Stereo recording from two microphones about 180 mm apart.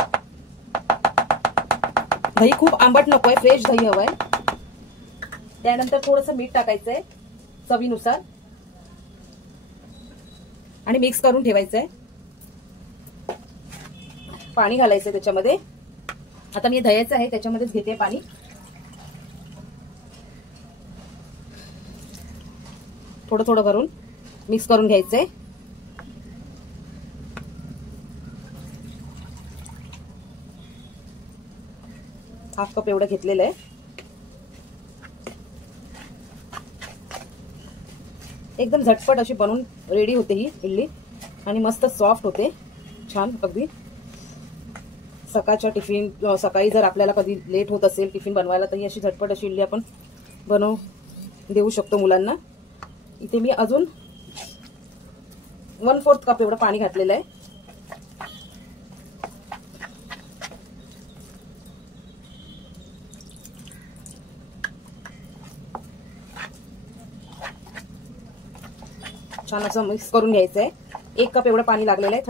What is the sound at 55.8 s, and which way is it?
Speech, 35° left (ahead or behind).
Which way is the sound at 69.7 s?
35° left (ahead or behind).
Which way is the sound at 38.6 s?
45° left (ahead or behind).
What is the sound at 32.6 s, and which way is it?
Speech, 35° left (ahead or behind).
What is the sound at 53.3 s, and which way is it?
Speech, 35° left (ahead or behind).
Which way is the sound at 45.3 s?
40° left (ahead or behind).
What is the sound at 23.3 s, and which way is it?
A woman's voice, 45° left (ahead or behind).